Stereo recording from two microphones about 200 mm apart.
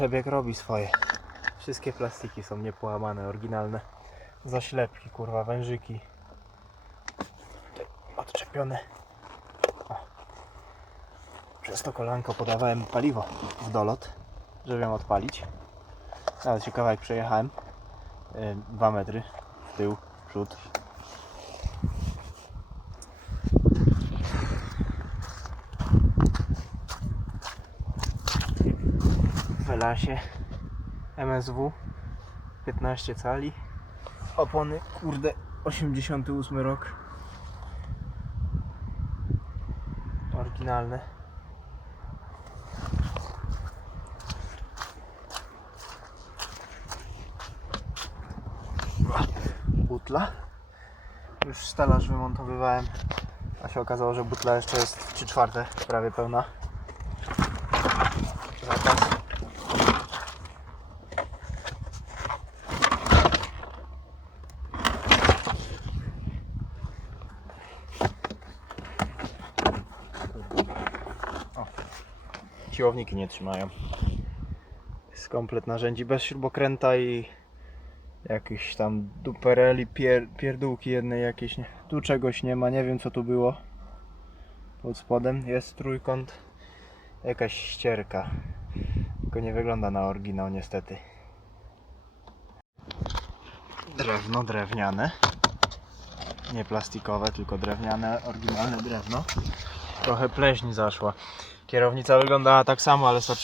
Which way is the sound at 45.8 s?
10° right (ahead or behind).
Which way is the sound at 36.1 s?
5° right (ahead or behind).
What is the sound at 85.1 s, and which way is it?
Speech, centre (ahead or behind).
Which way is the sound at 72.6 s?
15° left (ahead or behind).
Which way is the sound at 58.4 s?
Centre (ahead or behind).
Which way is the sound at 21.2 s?
40° right (ahead or behind).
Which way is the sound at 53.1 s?
15° right (ahead or behind).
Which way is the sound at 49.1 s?
5° left (ahead or behind).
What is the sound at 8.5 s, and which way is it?
Speech, centre (ahead or behind).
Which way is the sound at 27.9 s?
5° left (ahead or behind).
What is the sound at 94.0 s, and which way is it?
Speech, centre (ahead or behind).